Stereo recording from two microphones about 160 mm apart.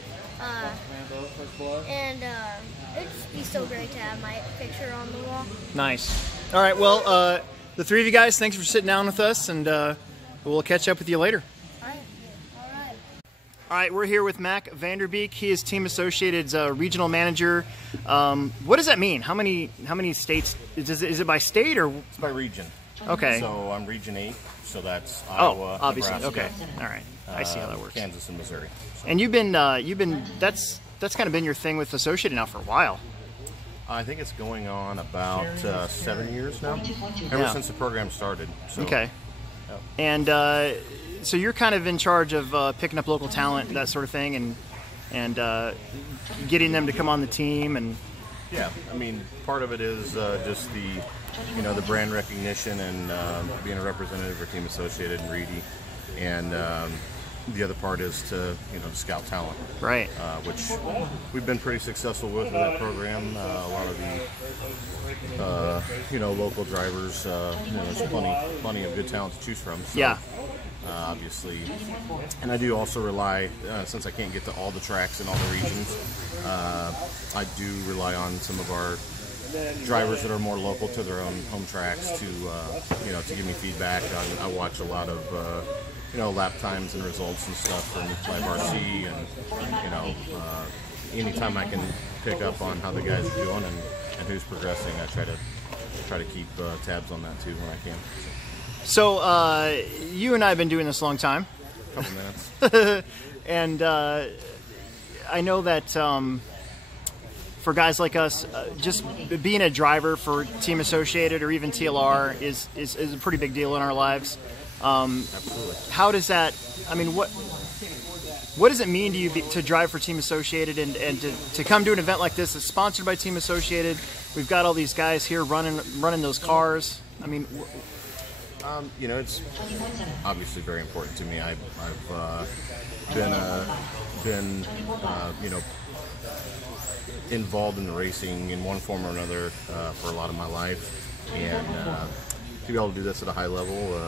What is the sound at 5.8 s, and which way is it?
Speech, centre (ahead or behind).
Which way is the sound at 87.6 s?
90° left.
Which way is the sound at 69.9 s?
Centre (ahead or behind).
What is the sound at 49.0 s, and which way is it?
Speech, 15° left (ahead or behind).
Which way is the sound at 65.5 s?
20° left (ahead or behind).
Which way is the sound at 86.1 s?
20° left (ahead or behind).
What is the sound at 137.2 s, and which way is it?
Speech, 20° left (ahead or behind).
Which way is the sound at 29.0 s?
Centre (ahead or behind).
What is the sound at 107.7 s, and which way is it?
Speech, 5° left (ahead or behind).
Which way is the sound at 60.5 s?
15° left (ahead or behind).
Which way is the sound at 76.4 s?
20° left (ahead or behind).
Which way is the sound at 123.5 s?
Centre (ahead or behind).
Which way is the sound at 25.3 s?
10° left (ahead or behind).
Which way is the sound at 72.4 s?
20° left (ahead or behind).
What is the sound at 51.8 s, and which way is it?
Speech, 15° left (ahead or behind).